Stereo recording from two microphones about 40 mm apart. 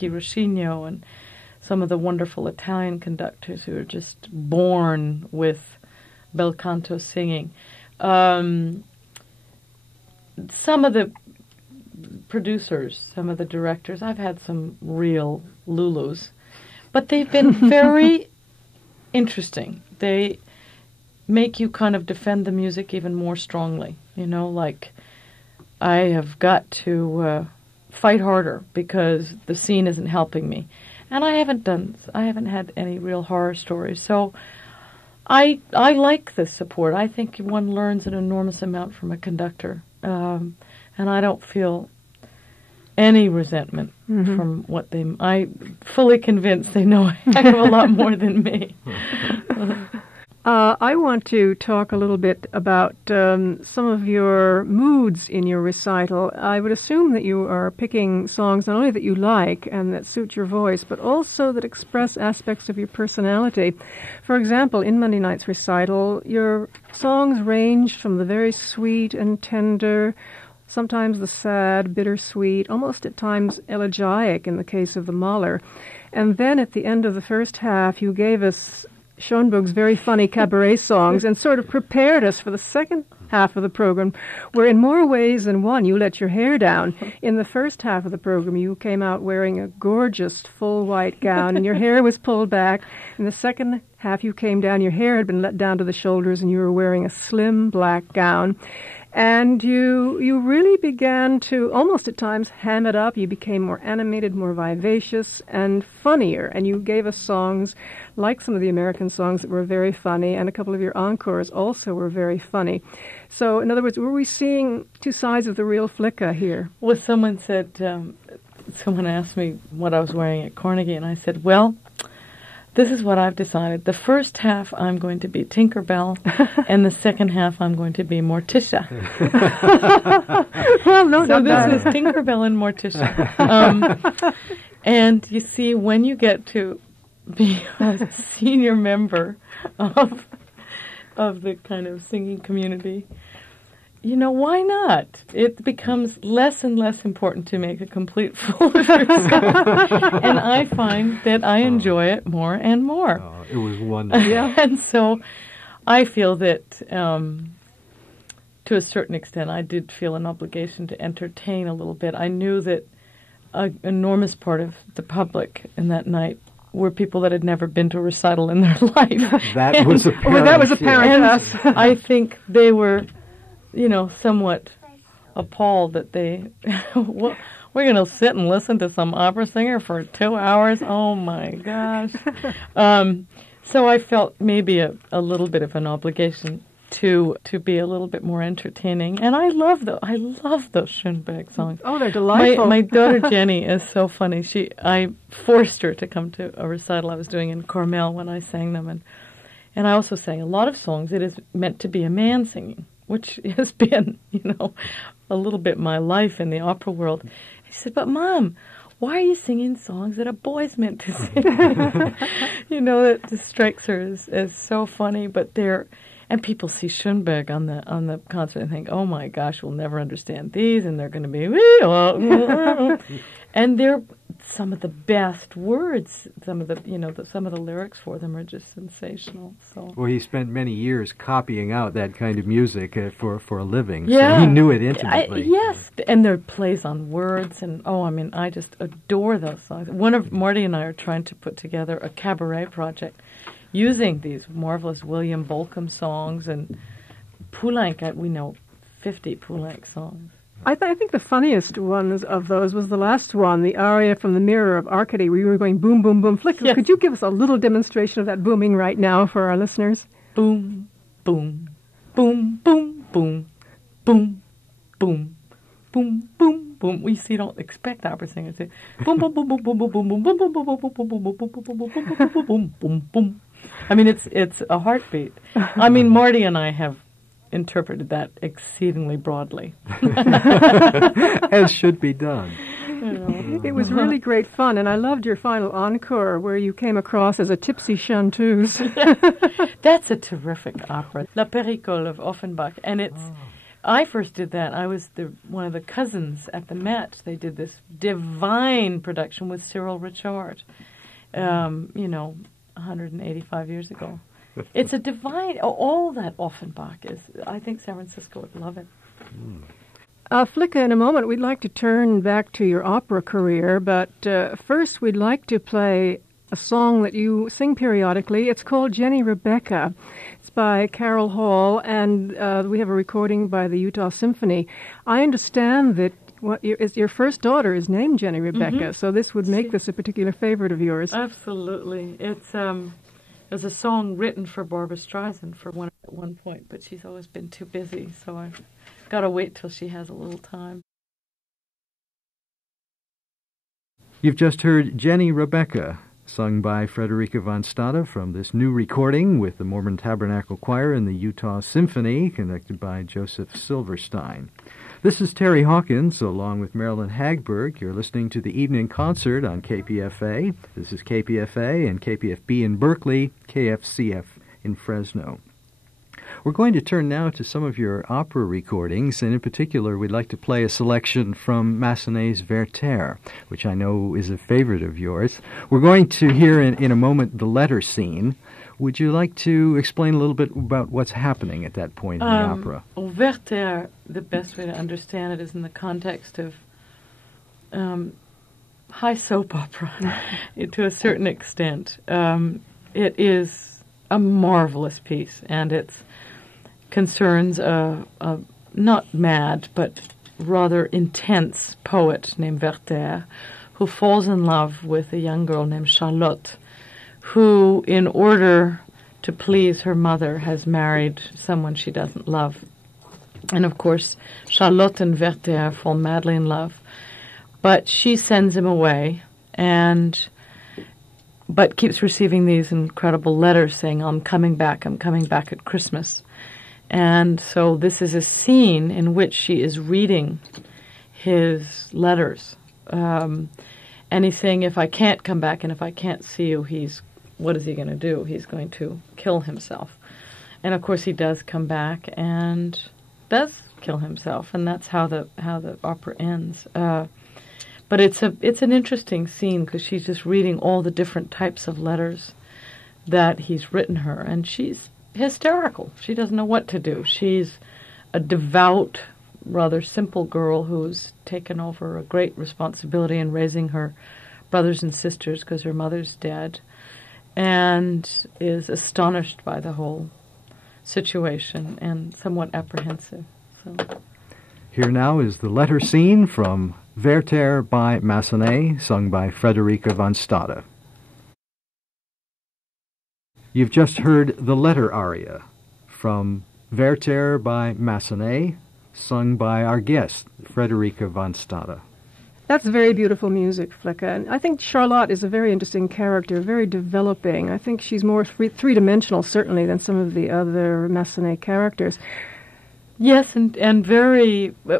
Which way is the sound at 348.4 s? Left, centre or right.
Left.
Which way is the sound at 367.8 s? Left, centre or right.
Left.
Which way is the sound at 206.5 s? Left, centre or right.
Left.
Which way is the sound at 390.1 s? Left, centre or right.
Left.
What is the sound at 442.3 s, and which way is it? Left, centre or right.
A woman's voice, left.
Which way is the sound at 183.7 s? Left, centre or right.
Left.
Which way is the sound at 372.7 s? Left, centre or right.
Left.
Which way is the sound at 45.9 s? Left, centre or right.
Left.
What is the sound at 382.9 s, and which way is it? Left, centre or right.
Speech, left.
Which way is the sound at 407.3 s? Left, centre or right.
Left.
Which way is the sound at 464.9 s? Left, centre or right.
Left.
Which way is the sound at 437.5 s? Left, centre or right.
Left.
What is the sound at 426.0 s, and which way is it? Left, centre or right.
Speech, left.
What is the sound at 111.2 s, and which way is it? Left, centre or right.
Speech, left.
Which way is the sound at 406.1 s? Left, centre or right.
Left.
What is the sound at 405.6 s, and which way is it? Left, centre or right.
Speech, left.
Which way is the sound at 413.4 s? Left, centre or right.
Left.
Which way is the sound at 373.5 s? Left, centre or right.
Left.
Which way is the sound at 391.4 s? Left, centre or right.
Left.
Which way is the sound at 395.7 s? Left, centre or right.
Left.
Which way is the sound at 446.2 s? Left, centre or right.
Left.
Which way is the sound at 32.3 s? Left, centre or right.
Left.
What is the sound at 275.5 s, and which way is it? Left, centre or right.
Speech, left.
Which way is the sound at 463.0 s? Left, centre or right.
Left.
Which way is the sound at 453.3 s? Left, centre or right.
Left.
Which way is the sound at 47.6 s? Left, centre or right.
Left.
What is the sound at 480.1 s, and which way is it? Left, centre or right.
Speech, left.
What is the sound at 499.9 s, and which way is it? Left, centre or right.
Speech, left.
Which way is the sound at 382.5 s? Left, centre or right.
Left.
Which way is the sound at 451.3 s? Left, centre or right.
Left.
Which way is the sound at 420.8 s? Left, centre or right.
Left.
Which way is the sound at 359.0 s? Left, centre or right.
Left.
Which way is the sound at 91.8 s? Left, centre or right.
Left.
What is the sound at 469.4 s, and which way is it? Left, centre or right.
Speech, left.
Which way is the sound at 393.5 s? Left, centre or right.
Left.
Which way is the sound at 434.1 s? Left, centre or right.
Left.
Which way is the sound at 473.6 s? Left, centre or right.
Left.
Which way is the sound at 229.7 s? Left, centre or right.
Left.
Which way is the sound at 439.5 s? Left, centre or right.
Left.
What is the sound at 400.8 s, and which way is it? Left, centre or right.
Speech, left.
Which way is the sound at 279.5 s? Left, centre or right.
Left.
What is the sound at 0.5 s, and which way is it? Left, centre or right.
Speech, left.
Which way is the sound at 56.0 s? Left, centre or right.
Left.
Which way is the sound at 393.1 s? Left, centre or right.
Left.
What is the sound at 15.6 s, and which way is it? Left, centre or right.
Speech, left.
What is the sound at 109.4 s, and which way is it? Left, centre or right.
Speech, left.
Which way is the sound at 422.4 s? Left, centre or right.
Left.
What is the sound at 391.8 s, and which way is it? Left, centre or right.
Speech, left.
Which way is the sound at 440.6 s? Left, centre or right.
Left.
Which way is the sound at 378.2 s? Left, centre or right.
Left.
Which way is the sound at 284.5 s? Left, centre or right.
Left.